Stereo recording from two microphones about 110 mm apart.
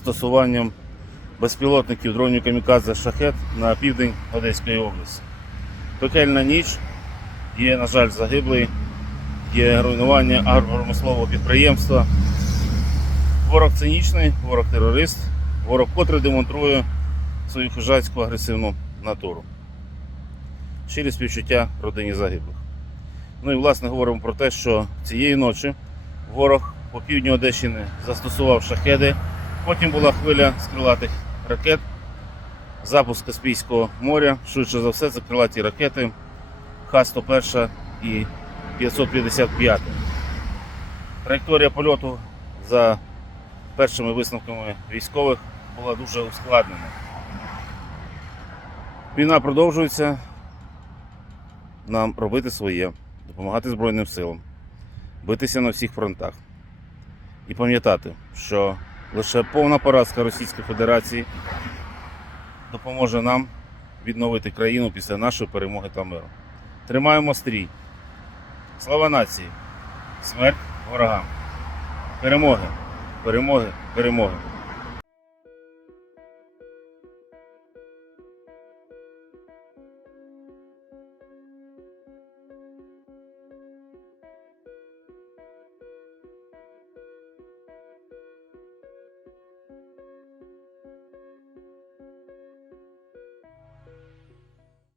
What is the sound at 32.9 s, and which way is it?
Speech, 20° right (ahead or behind).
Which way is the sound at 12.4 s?
35° left (ahead or behind).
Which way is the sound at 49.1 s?
20° right (ahead or behind).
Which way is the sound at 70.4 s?
20° right (ahead or behind).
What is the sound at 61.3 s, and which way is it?
Speech, 35° left (ahead or behind).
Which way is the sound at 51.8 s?
15° right (ahead or behind).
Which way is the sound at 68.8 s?
20° right (ahead or behind).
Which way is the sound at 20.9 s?
20° right (ahead or behind).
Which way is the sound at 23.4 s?
20° right (ahead or behind).